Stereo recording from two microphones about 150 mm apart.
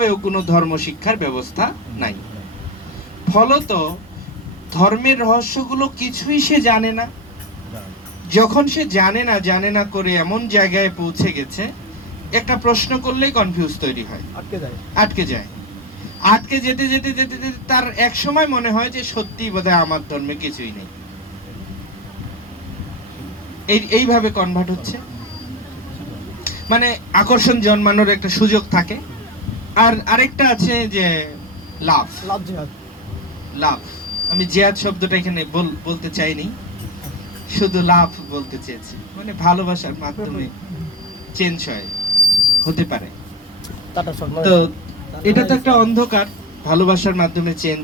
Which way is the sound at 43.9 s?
30° left (ahead or behind).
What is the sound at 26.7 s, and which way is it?
A man's voice, 70° left (ahead or behind).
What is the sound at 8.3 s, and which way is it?
A man's voice, 75° left (ahead or behind).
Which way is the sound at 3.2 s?
80° left.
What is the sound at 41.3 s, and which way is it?
A man's voice, 75° left (ahead or behind).